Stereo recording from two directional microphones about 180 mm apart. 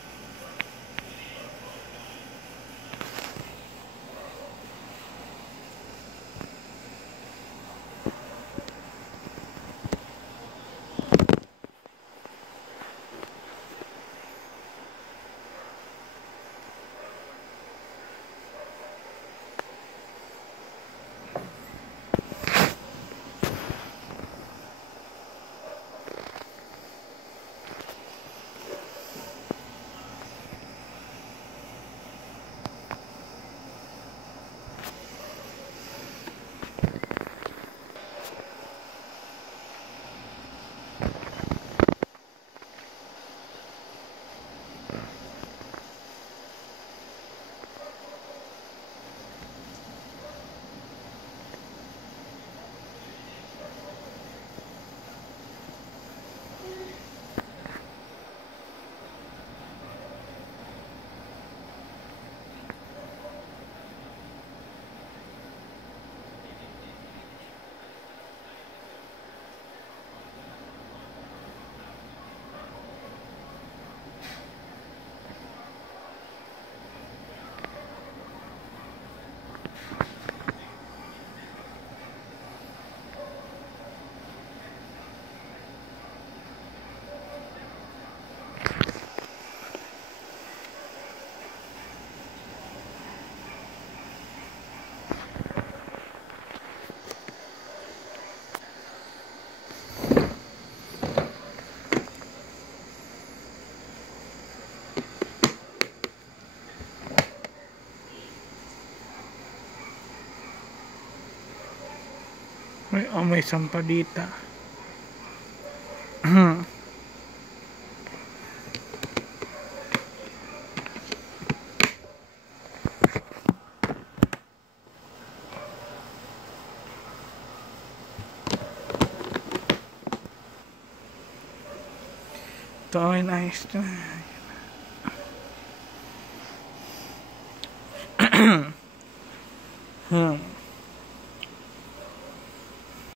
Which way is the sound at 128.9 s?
20° left (ahead or behind).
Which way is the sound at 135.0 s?
5° right (ahead or behind).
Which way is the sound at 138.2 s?
5° left (ahead or behind).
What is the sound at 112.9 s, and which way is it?
Speech, 10° left (ahead or behind).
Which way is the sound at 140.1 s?
25° left (ahead or behind).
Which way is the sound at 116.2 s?
5° left (ahead or behind).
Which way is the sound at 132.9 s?
5° left (ahead or behind).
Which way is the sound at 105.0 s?
35° left (ahead or behind).